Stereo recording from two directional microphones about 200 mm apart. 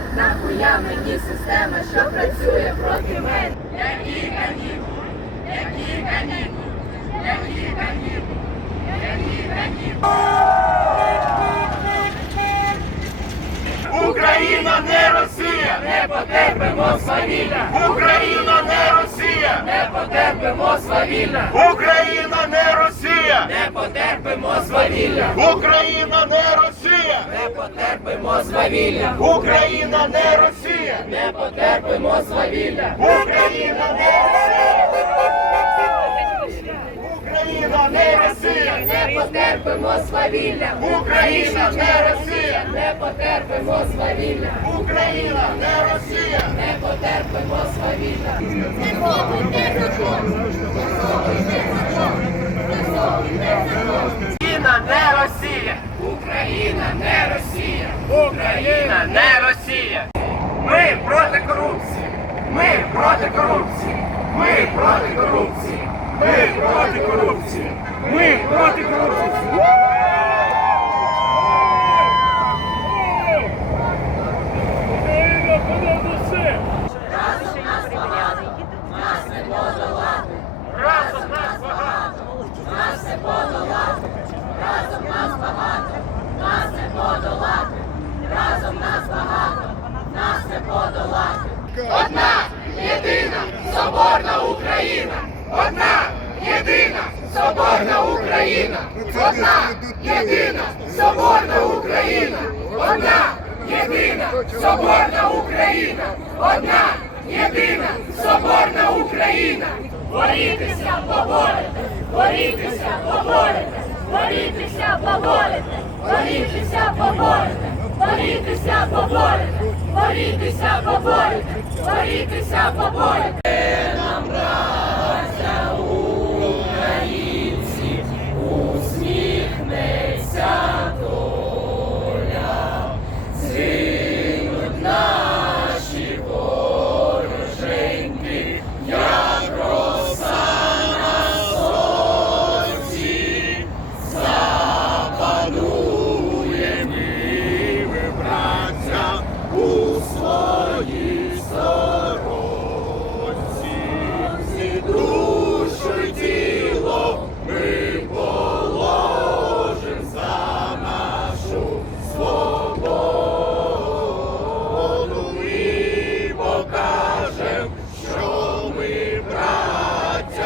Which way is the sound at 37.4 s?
35° right (ahead or behind).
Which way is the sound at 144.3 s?
10° right (ahead or behind).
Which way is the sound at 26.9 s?
30° right (ahead or behind).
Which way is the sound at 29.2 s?
15° right (ahead or behind).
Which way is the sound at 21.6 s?
15° left (ahead or behind).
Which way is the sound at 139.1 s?
15° right (ahead or behind).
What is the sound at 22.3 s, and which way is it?
Chant, 10° left (ahead or behind).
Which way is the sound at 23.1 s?
Centre (ahead or behind).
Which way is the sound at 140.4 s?
15° right (ahead or behind).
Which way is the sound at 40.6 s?
45° right (ahead or behind).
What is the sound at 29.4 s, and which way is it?
Battle cry, 35° right (ahead or behind).